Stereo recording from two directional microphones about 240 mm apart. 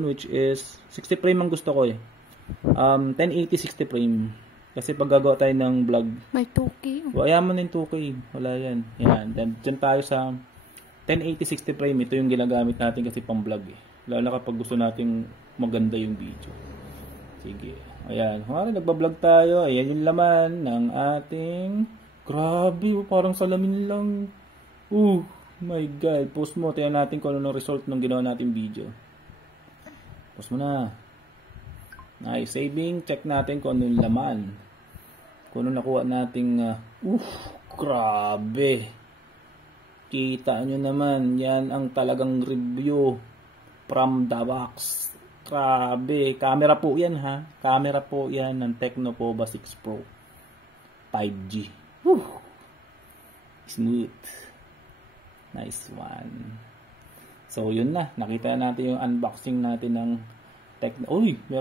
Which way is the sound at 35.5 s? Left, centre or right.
Right.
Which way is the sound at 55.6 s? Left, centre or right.
Right.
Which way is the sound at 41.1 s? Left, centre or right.
Right.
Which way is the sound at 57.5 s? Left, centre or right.
Right.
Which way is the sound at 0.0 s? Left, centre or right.
Right.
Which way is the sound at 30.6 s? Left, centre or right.
Right.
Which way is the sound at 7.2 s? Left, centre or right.
Right.